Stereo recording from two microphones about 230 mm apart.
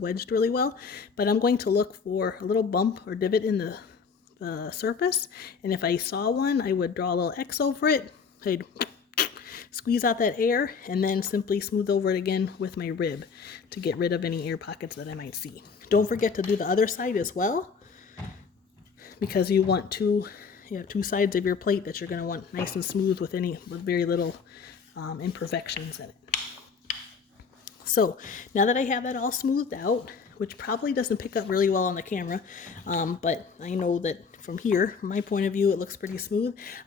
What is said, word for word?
wedged really well, but I'm going to look for a little bump or divot in the, the surface, and if I saw one, I would draw a little X over it. I'd squeeze out that air and then simply smooth over it again with my rib to get rid of any air pockets that I might see. Don't forget to do the other side as well, because you want two, you have two sides of your plate that you're going to want nice and smooth with any, with very little um, imperfections in it. So now that I have that all smoothed out, which probably doesn't pick up really well on the camera, um, but I know that from here, from my point of view, it looks pretty smooth.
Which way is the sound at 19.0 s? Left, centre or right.
Left.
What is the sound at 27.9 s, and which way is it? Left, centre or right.
A woman's voice, left.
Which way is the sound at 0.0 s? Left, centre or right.
Left.